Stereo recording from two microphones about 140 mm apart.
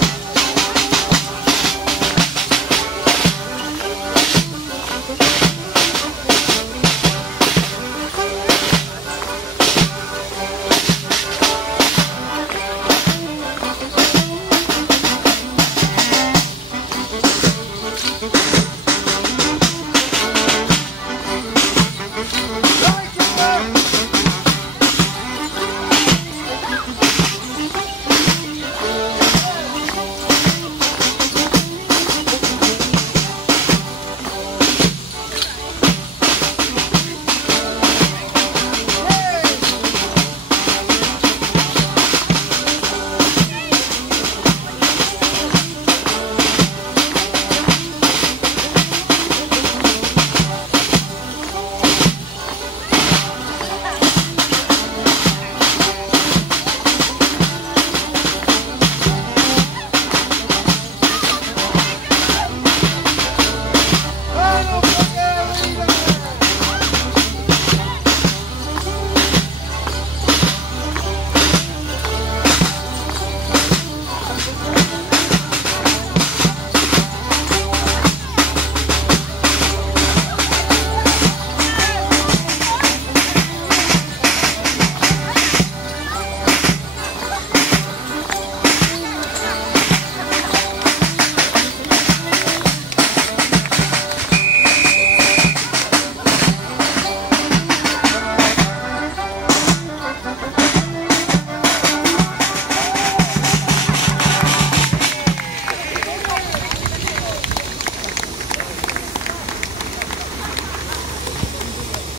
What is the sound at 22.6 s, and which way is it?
Music, 20° left (ahead or behind).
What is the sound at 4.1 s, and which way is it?
Music, 5° left (ahead or behind).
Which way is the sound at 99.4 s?
20° left (ahead or behind).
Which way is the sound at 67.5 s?
15° right (ahead or behind).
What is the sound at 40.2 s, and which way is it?
Music, 15° right (ahead or behind).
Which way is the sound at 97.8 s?
5° left (ahead or behind).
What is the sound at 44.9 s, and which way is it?
Music, 15° right (ahead or behind).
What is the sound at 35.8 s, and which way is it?
Drum, 15° right (ahead or behind).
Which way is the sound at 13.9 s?
20° right (ahead or behind).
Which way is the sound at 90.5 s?
10° right (ahead or behind).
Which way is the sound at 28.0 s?
10° right (ahead or behind).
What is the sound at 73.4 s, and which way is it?
Music, 10° right (ahead or behind).